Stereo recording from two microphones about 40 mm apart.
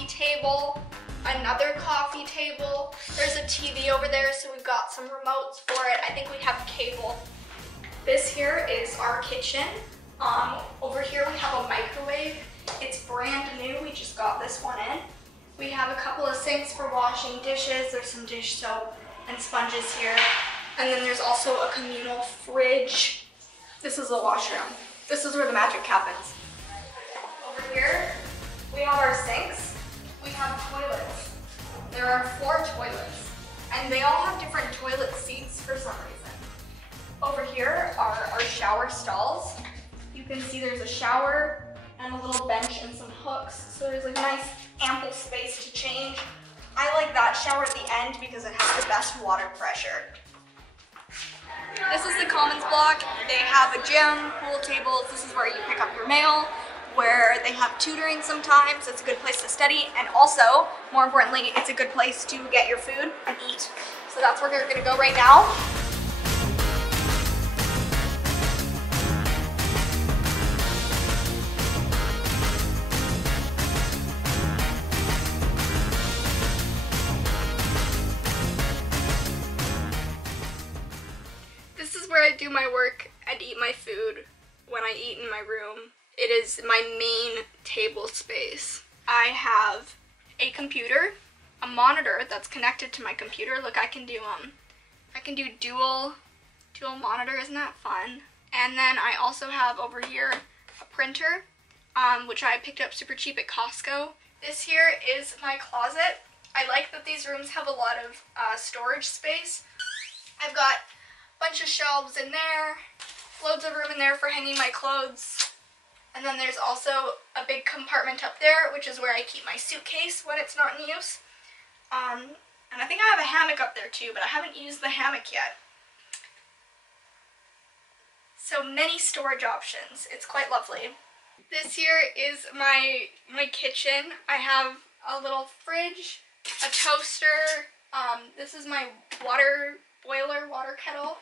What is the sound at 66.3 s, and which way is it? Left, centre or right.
Music, centre.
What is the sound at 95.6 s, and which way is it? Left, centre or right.
Speech, left.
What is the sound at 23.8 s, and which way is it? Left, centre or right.
Speech, centre.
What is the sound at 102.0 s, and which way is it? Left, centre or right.
A woman's voice, centre.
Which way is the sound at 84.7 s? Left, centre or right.
Centre.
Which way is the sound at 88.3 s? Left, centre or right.
Centre.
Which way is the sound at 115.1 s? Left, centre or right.
Centre.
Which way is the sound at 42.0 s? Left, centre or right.
Centre.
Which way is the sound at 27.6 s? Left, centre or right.
Centre.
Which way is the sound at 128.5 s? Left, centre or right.
Centre.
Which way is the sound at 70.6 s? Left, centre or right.
Centre.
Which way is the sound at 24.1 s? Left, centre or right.
Centre.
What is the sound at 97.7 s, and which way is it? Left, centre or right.
Speech, centre.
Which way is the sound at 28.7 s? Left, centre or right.
Centre.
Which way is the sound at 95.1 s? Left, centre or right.
Centre.